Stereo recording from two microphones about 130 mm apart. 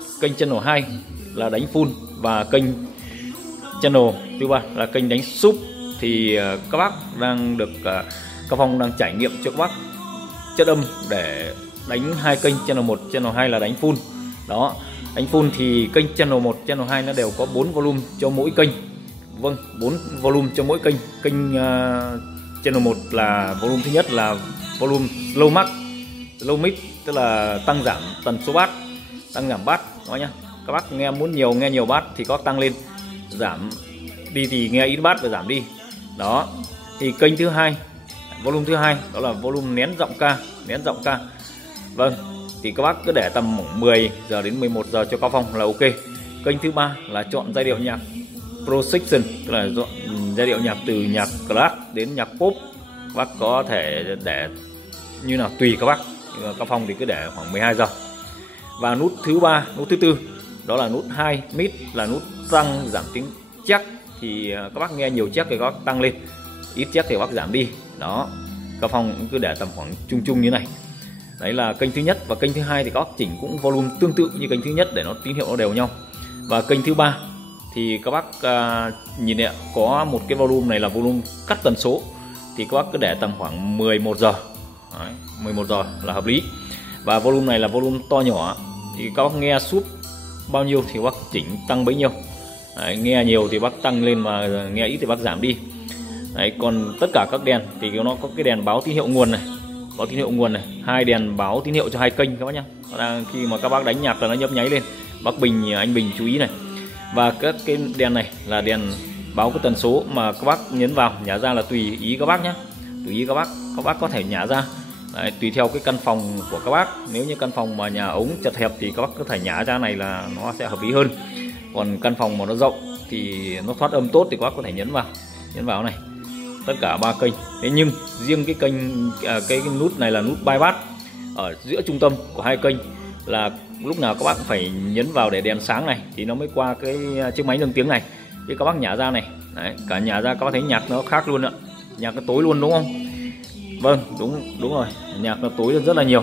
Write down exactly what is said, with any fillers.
kênh channel hai là đánh full và kênh channel thứ ba là kênh đánh súp. Thì các bác đang được Cao Phong đang trải nghiệm cho các bác chất âm để đánh hai kênh channel một, channel hai là đánh full. Đó, đánh full thì kênh channel một, channel hai nó đều có bốn volume cho mỗi kênh. Vâng, bốn volume cho mỗi kênh. Kênh uh, channel một là volume thứ nhất là volume low max, low mid, tức là tăng giảm tần số bass, tăng giảm bass đó nhá. Các bác nghe muốn nhiều nghe nhiều bass thì có tăng lên, giảm đi thì nghe ít bass và giảm đi. Đó. Thì kênh thứ hai, volume thứ hai đó là volume nén giọng ca, nén giọng ca. Vâng, thì các bác cứ để tầm mười giờ đến mười một giờ cho Cao Phong là ok. Kênh thứ ba là chọn giai điệu nhạc Projection, tức là chọn giai điệu nhạc từ nhạc class đến nhạc pop. Các bác có thể để như nào tùy các bác. Cao Phong thì cứ để khoảng mười hai giờ. Và nút thứ ba, nút thứ tư đó là nút hai mid, là nút tăng giảm tiếng check. Thì các bác nghe nhiều check thì các bác tăng lên, ít check thì các bác giảm đi. Đó, Cao Phong cứ để tầm khoảng chung chung như này. Đấy là kênh thứ nhất. Và kênh thứ hai thì các bác chỉnh cũng volume tương tự như kênh thứ nhất để nó tín hiệu nó đều nhau. Và kênh thứ ba thì các bác uh, nhìn này, có một cái volume này là volume cắt tần số. Thì các bác cứ để tầm khoảng mười một giờ. Đấy, mười một giờ là hợp lý. Và volume này là volume to nhỏ. Thì các bác nghe súp bao nhiêu thì các bác chỉnh tăng bấy nhiêu. Đấy, nghe nhiều thì bác tăng lên, mà nghe ít thì bác giảm đi. Đấy, còn tất cả các đèn thì nó có cái đèn báo tín hiệu nguồn này, có tín hiệu nguồn này, hai đèn báo tín hiệu cho hai kênh các bác nhá. Đang khi mà các bác đánh nhạc là nó nhấp nháy lên. Bác Bình, anh Bình chú ý này. Và các cái đèn này là đèn báo cái tần số mà các bác nhấn vào, nhả ra là tùy ý các bác nhé, tùy ý các bác. Các bác có thể nhả ra. Đấy, tùy theo cái căn phòng của các bác. Nếu như căn phòng mà nhà ống chật hẹp thì các bác có thể nhả ra này là nó sẽ hợp lý hơn. Còn căn phòng mà nó rộng thì nó thoát âm tốt thì các bác có thể nhấn vào, nhấn vào này. Tất cả ba kênh. Thế nhưng riêng cái kênh à, cái, cái nút này là nút bypass ở giữa trung tâm của hai kênh, là lúc nào các bác phải nhấn vào để đèn sáng này thì nó mới qua cái chiếc máy nâng tiếng này. Thì các bác nhả ra này, đấy, cả nhả ra các bác thấy nhạc nó khác luôn ạ, nhạc nó tối luôn đúng không? Vâng, đúng đúng rồi, nhạc nó tối hơn rất là nhiều.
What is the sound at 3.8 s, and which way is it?
Speech, 5° left (ahead or behind).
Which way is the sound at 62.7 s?
15° left (ahead or behind).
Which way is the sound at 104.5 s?
10° left (ahead or behind).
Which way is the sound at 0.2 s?
10° left (ahead or behind).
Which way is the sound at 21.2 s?
15° left (ahead or behind).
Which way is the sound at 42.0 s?
15° left (ahead or behind).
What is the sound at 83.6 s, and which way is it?
Speech, 15° left (ahead or behind).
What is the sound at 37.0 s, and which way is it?
Speech, 10° left (ahead or behind).